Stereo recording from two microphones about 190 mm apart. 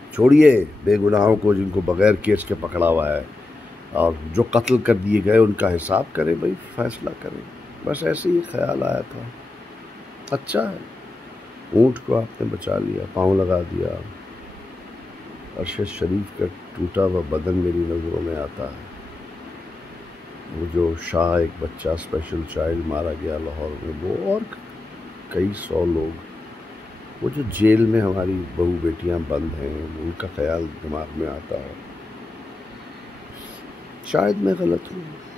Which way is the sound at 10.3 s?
5° right (ahead or behind).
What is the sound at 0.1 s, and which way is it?
Speech, 5° right (ahead or behind).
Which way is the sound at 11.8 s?
10° right (ahead or behind).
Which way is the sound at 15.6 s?
5° right (ahead or behind).